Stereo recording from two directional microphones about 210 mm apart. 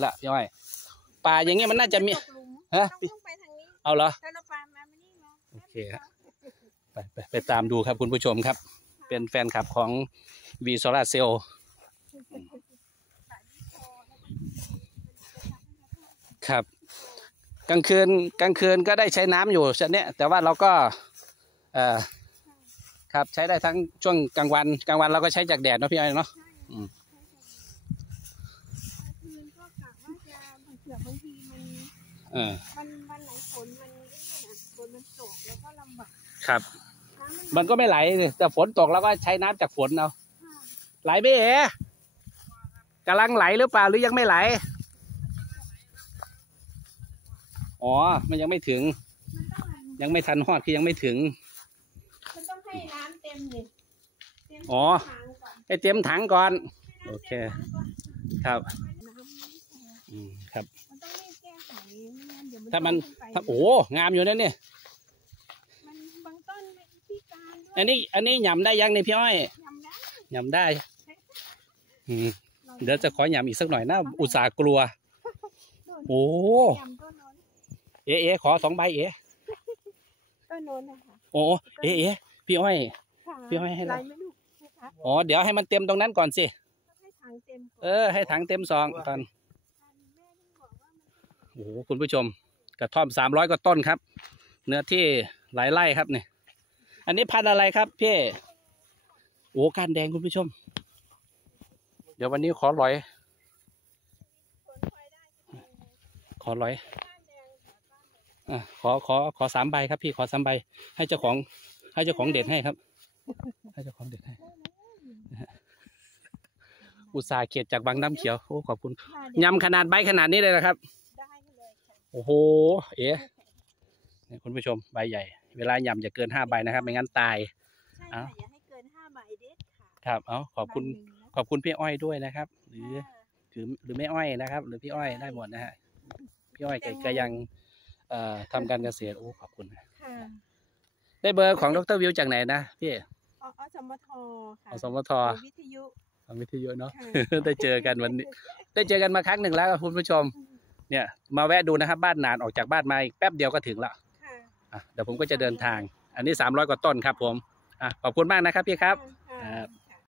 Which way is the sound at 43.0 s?
5° left (ahead or behind).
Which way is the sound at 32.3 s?
25° right (ahead or behind).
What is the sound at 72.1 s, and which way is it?
Speech, 45° right (ahead or behind).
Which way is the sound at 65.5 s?
55° left (ahead or behind).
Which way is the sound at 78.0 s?
35° right (ahead or behind).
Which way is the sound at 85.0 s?
30° right (ahead or behind).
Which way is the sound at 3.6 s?
25° right (ahead or behind).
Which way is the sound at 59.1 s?
55° left (ahead or behind).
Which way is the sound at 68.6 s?
35° right (ahead or behind).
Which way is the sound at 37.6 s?
25° right (ahead or behind).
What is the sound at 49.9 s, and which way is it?
Speech, 40° right (ahead or behind).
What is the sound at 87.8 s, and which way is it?
Speech, 25° right (ahead or behind).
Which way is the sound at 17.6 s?
20° right (ahead or behind).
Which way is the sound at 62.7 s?
30° right (ahead or behind).